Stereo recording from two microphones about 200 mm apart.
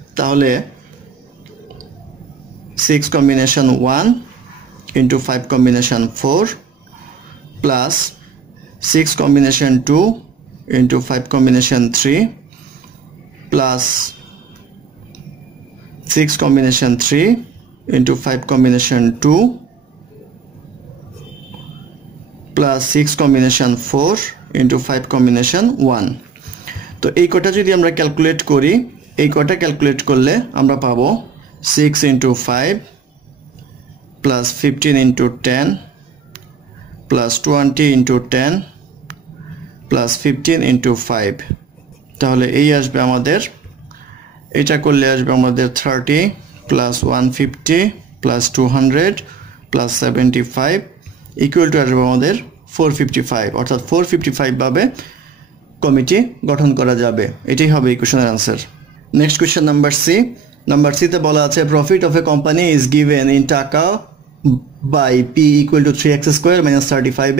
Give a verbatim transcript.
তাহলে six combination one into five combination four plus six combination two into five combination three plus six combination three into five combination two plus six combination four into five combination one. তো এই কটা যদি আমরা calculate করি, এই কটা calculate করলে আমরা পাবো six into five plus fifteen into ten plus twenty into ten plus fifteen into five. তাহলে এই আসবে আমাদের, এটা করলে আসবে আমাদের thirty plus one fifty plus two hundred plus seventy-five equal to আসবে আমাদের four fifty-five, অর্থাৎ four fifty-five ভাবে কমিটি গঠন করা যাবে। এটাই হবে ইকুয়েশনের answer. Next question number C. Number C তে বলা আছে profit of a company is given in টাকা by P equal to three x square minus thirty-five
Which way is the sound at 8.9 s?
45° right (ahead or behind).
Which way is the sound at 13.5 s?
45° right (ahead or behind).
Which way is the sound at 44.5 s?
50° right (ahead or behind).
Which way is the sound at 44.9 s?
45° right (ahead or behind).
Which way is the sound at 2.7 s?
45° right (ahead or behind).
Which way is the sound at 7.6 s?
45° right (ahead or behind).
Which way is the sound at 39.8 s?
45° right (ahead or behind).